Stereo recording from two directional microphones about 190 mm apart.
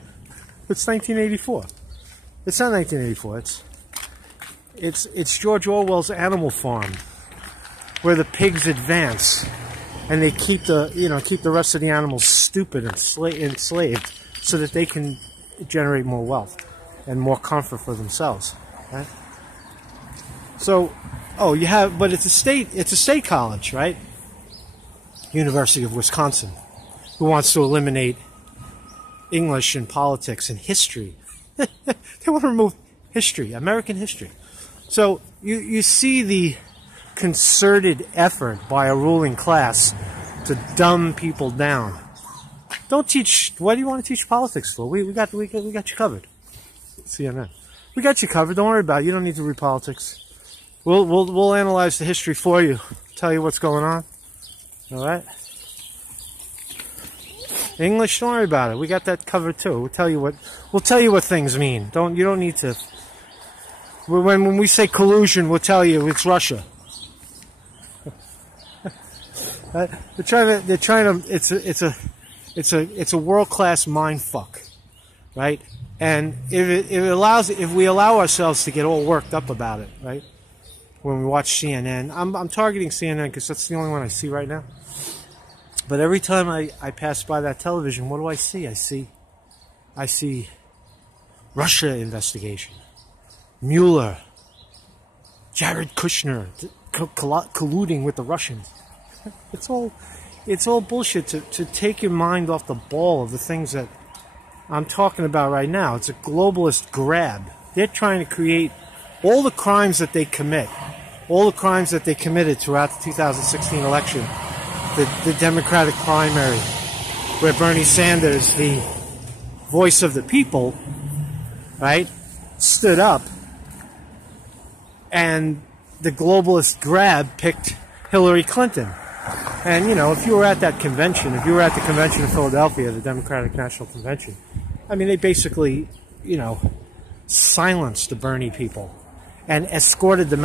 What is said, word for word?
It's nineteen eighty-four. It's not nineteen eighty-four. It's it's it's George Orwell's Animal Farm, where the pigs advance and they keep the you know keep the rest of the animals stupid and enslaved so that they can generate more wealth and more comfort for themselves. Right? So, oh, you have, but it's a state. It's a state college, right? University of Wisconsin, who wants to eliminate English and politics and history. They want to remove history, American history. So you, you see the concerted effort by a ruling class to dumb people down. Don't teach, what do you want to teach politics for? We, we, got, we, got, we got you covered. C N N. We got you covered. Don't worry about it. You don't need to read politics. We'll, we'll, we'll analyze the history for you. Tell you what's going on. All right? English, don't worry about it. We got that covered too. We'll tell you what we'll tell you what things mean. Don't you don't need to. When when we say collusion, we'll tell you it's Russia. They're trying to. They're trying to. It's a. It's a. It's a. It's a world class mind fuck, right? And if it, if it allows, if we allow ourselves to get all worked up about it, right? When we watch C N N, I'm I'm targeting C N N because that's the only one I see right now. But every time I, I pass by that television, what do I see? I see, I see Russia investigation, Mueller, Jared Kushner colluding with the Russians. It's all, it's all bullshit to, to take your mind off the ball of the things that I'm talking about right now. It's a globalist grab. They're trying to create all the crimes that they commit, all the crimes that they committed throughout the two thousand sixteen election. The, the Democratic primary, where Bernie Sanders, the voice of the people, right, stood up, and the globalist grab picked Hillary Clinton. And, you know, if you were at that convention, if you were at the convention in Philadelphia, the Democratic National Convention, I mean, they basically, you know, silenced the Bernie people and escorted them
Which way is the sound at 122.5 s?
15° right (ahead or behind).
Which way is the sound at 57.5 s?
5° right (ahead or behind).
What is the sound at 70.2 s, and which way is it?
Speech, 15° right (ahead or behind).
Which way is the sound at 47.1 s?
5° right (ahead or behind).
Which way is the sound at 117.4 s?
Centre (ahead or behind).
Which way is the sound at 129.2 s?
20° right (ahead or behind).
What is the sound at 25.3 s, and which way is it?
Speech, centre (ahead or behind).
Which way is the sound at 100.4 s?
10° right (ahead or behind).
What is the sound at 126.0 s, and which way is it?
Speech, 10° right (ahead or behind).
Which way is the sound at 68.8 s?
10° right (ahead or behind).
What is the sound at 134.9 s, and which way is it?
Speech, centre (ahead or behind).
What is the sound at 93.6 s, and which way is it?
Speech, 5° right (ahead or behind).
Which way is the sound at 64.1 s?
10° right (ahead or behind).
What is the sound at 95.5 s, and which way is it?
Speech, 5° right (ahead or behind).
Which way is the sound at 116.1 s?
Centre (ahead or behind).